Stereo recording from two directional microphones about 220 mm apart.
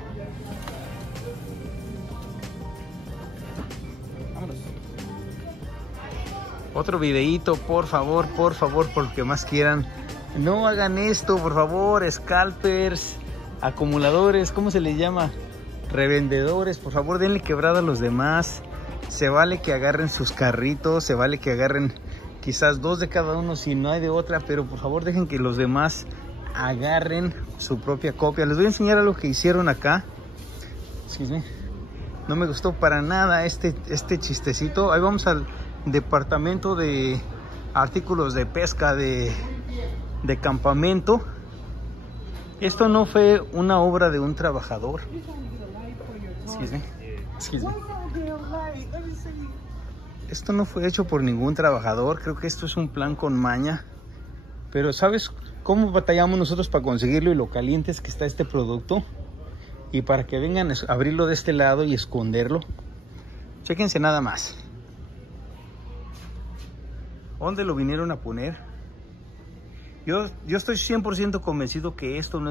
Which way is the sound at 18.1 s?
10° right (ahead or behind).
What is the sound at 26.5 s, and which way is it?
Speech, 20° right (ahead or behind).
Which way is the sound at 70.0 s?
10° right (ahead or behind).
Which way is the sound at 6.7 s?
5° right (ahead or behind).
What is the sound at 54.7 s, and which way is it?
A man's voice, 25° right (ahead or behind).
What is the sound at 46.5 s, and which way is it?
Speech, 10° right (ahead or behind).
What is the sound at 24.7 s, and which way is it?
Speech, 30° right (ahead or behind).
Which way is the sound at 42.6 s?
10° right (ahead or behind).